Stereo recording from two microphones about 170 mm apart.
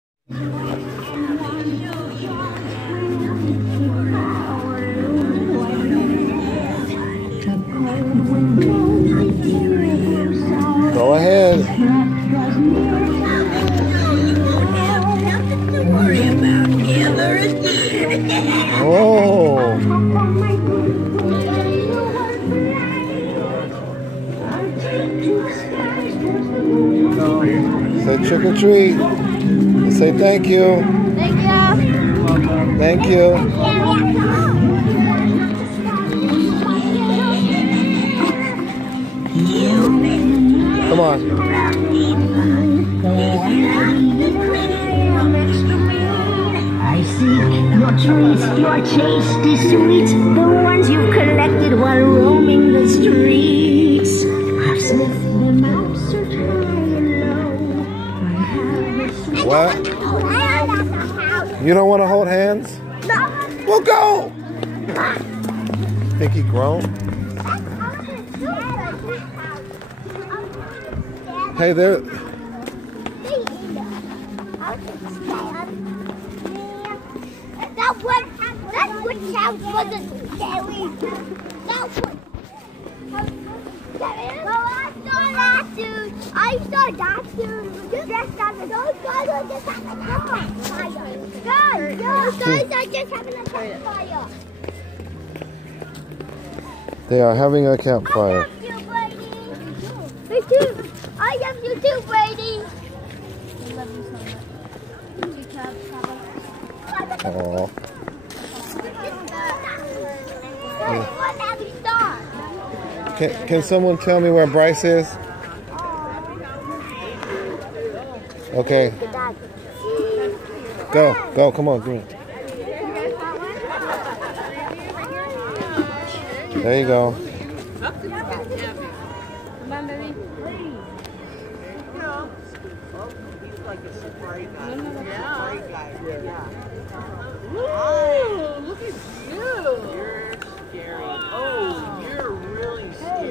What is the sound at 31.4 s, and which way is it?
Vehicle, 15° right (ahead or behind).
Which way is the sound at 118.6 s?
45° right (ahead or behind).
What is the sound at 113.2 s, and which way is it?
Speech, 45° right (ahead or behind).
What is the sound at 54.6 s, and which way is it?
Music, centre (ahead or behind).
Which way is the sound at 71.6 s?
35° right (ahead or behind).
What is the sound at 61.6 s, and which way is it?
Speech, 50° right (ahead or behind).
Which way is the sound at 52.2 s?
35° right (ahead or behind).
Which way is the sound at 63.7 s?
35° right (ahead or behind).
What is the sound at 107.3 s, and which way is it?
Speech, 35° right (ahead or behind).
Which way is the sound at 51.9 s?
15° right (ahead or behind).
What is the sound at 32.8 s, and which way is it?
Speech, 35° right (ahead or behind).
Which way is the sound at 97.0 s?
30° right (ahead or behind).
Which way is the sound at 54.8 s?
20° left (ahead or behind).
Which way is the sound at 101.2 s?
10° left (ahead or behind).